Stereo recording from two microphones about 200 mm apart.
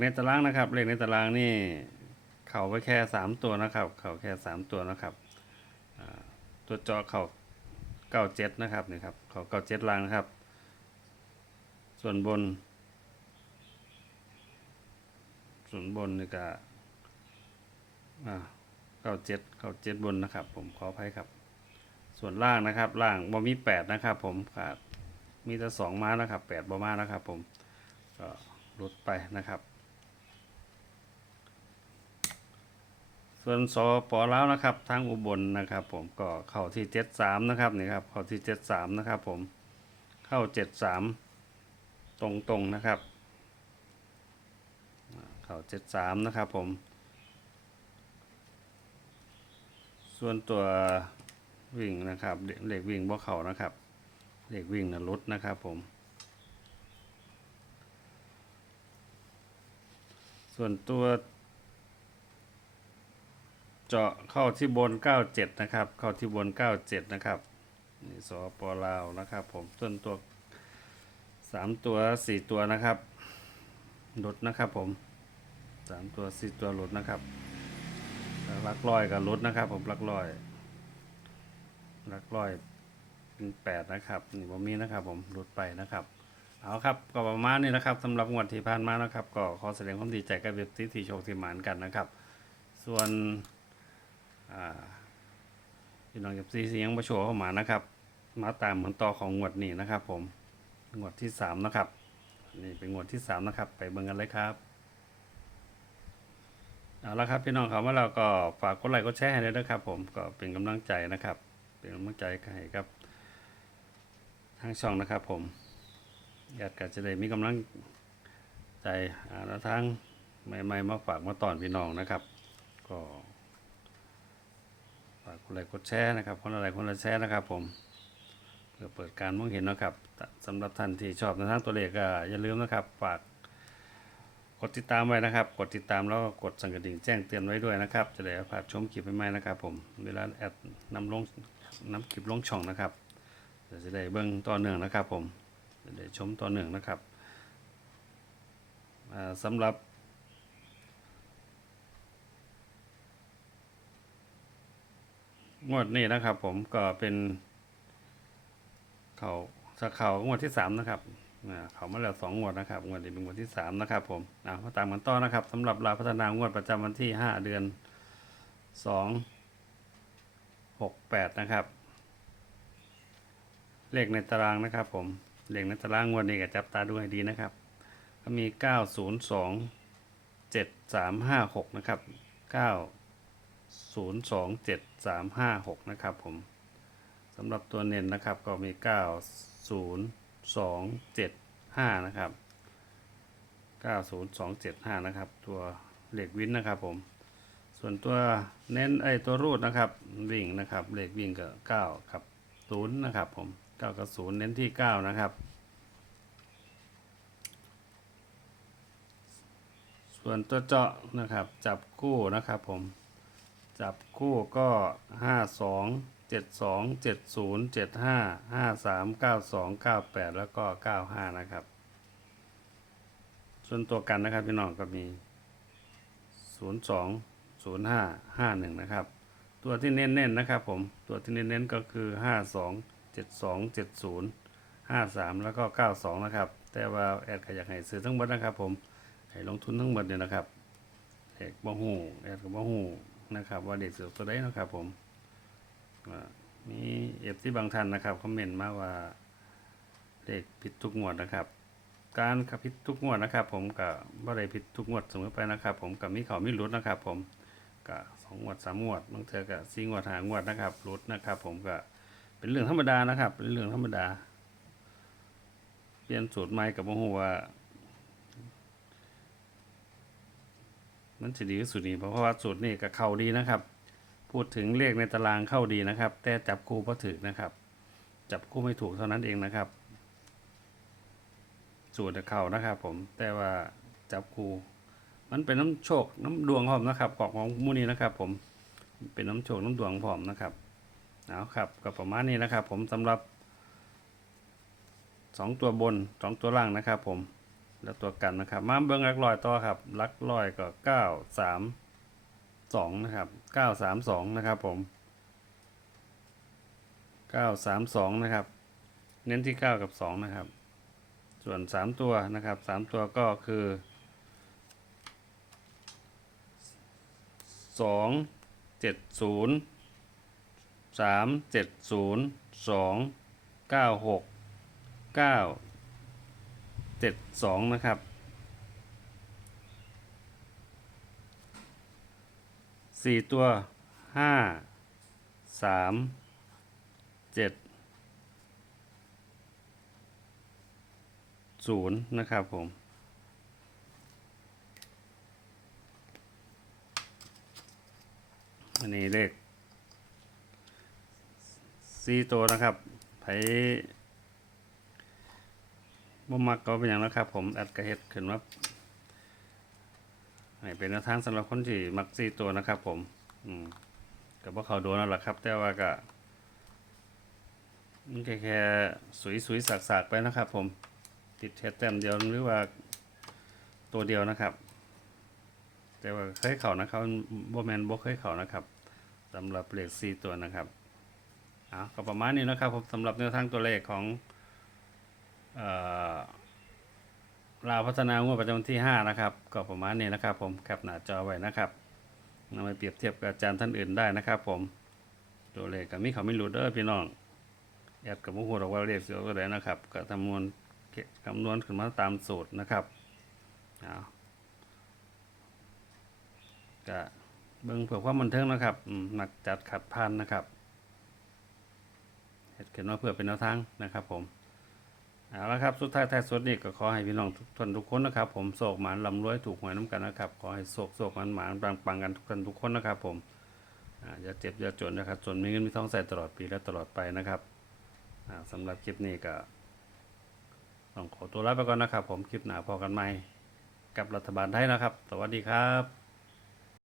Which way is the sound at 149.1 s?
5° right (ahead or behind).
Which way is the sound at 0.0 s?
5° right (ahead or behind).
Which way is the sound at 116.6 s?
5° right (ahead or behind).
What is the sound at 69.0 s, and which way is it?
Speech, 5° right (ahead or behind).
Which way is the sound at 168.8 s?
20° right (ahead or behind).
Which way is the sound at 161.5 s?
15° right (ahead or behind).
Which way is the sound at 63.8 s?
Centre (ahead or behind).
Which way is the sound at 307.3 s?
20° right (ahead or behind).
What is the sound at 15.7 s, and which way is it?
Speech, 5° right (ahead or behind).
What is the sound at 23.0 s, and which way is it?
Speech, 5° right (ahead or behind).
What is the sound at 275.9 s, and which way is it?
Speech, 10° right (ahead or behind).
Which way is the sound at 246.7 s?
10° right (ahead or behind).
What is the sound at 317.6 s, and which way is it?
Speech, 5° right (ahead or behind).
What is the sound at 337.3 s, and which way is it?
Speech, 5° left (ahead or behind).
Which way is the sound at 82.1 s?
10° right (ahead or behind).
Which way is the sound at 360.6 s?
10° right (ahead or behind).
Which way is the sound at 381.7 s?
10° right (ahead or behind).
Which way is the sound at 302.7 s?
15° right (ahead or behind).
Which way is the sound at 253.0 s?
10° right (ahead or behind).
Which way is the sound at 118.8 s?
10° right (ahead or behind).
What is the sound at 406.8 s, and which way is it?
A man's voice, 5° right (ahead or behind).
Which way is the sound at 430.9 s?
10° right (ahead or behind).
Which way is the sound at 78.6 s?
10° right (ahead or behind).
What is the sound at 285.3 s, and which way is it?
Speech, 20° right (ahead or behind).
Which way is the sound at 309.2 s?
5° right (ahead or behind).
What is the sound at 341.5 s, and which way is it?
Speech, 10° left (ahead or behind).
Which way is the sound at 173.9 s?
10° right (ahead or behind).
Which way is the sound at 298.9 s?
10° right (ahead or behind).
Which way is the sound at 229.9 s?
10° right (ahead or behind).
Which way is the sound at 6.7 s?
5° right (ahead or behind).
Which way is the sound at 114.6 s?
5° right (ahead or behind).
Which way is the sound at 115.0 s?
5° right (ahead or behind).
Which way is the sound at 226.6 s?
15° right (ahead or behind).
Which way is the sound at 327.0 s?
10° left (ahead or behind).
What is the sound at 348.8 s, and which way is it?
Speech, 15° right (ahead or behind).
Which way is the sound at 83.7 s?
10° right (ahead or behind).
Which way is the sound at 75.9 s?
15° right (ahead or behind).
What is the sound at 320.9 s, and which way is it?
Speech, centre (ahead or behind).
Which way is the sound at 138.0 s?
10° right (ahead or behind).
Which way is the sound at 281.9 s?
5° right (ahead or behind).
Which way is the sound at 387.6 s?
5° right (ahead or behind).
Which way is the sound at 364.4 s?
10° right (ahead or behind).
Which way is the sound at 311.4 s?
10° right (ahead or behind).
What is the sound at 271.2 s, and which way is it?
Speech, 10° right (ahead or behind).